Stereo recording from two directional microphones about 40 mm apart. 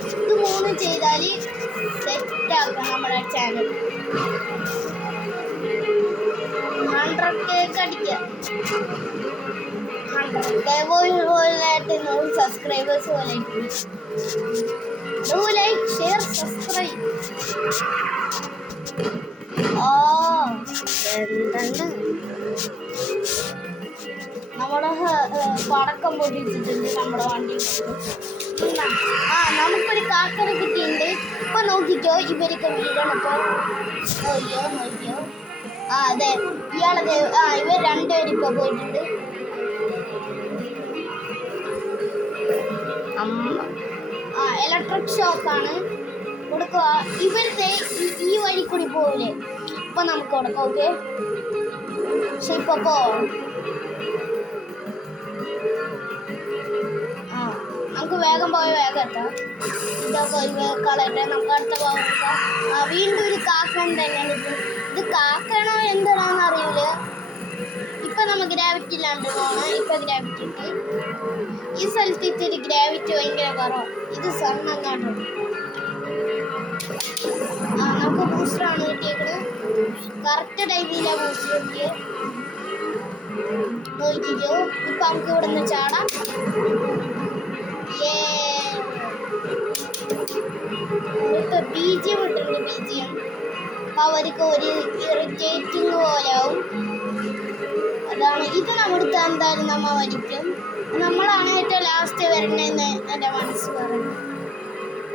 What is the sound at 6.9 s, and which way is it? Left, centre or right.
Music, left.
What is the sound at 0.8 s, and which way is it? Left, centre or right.
Music, left.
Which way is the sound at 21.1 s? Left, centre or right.
Centre.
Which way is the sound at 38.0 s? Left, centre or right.
Left.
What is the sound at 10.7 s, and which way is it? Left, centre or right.
A child's voice, left.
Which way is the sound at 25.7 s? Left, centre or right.
Left.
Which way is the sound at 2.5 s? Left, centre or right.
Left.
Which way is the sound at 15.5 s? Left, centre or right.
Left.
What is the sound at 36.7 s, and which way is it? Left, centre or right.
A child's voice, centre.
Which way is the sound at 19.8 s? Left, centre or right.
Left.